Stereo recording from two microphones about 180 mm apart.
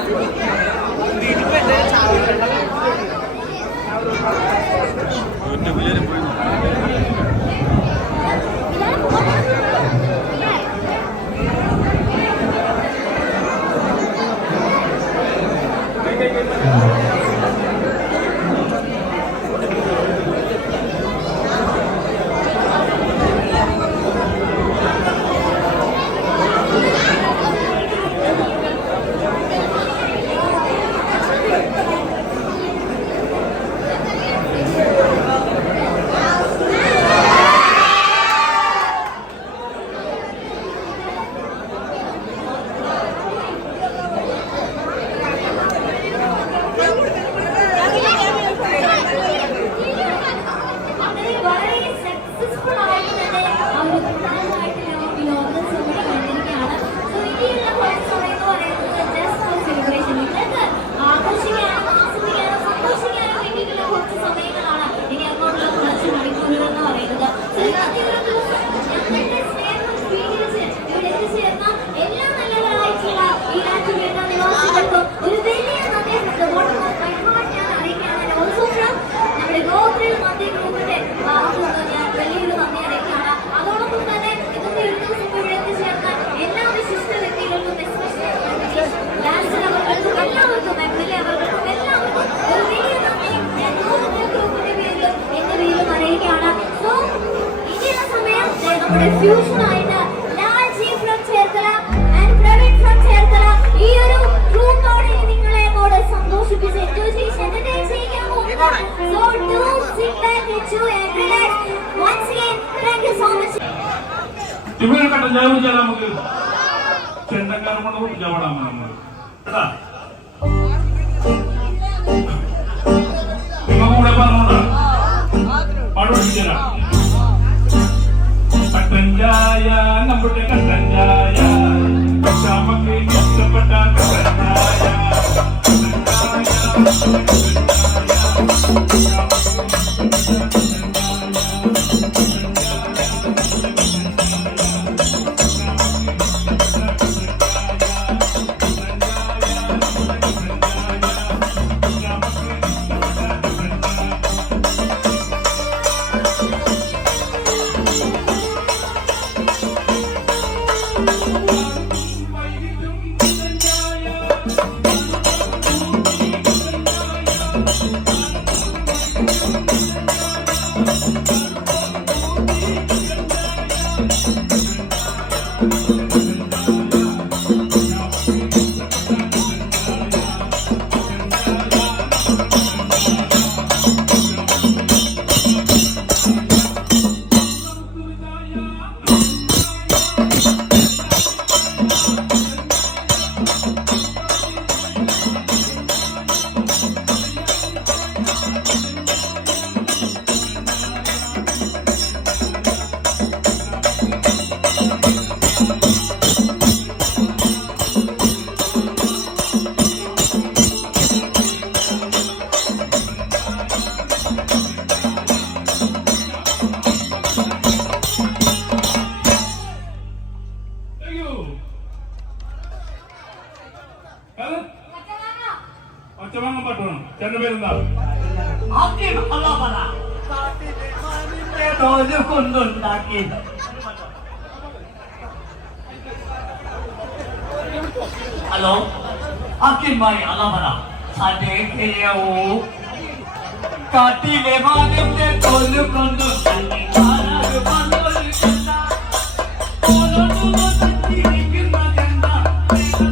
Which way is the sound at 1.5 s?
50° right (ahead or behind).